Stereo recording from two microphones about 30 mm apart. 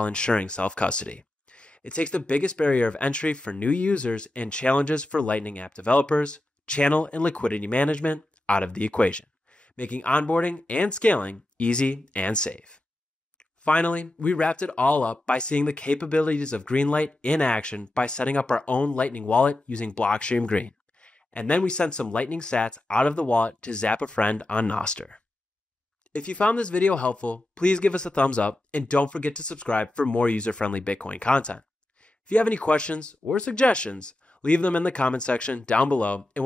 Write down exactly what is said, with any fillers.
while ensuring self-custody. It takes the biggest barrier of entry for new users and challenges for Lightning app developers, channel and liquidity management, out of the equation, making onboarding and scaling easy and safe. Finally, we wrapped it all up by seeing the capabilities of Greenlight in action by setting up our own Lightning wallet using Blockstream Green. And then we sent some Lightning sats out of the wallet to zap a friend on Nostr. If you found this video helpful, please give us a thumbs up and don't forget to subscribe for more user-friendly Bitcoin content. If you have any questions or suggestions, leave them in the comment section down below and we'll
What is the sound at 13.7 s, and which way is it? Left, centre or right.
Speech, left.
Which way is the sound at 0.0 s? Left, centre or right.
Left.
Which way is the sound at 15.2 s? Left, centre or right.
Left.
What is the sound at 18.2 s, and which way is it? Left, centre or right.
Speech, left.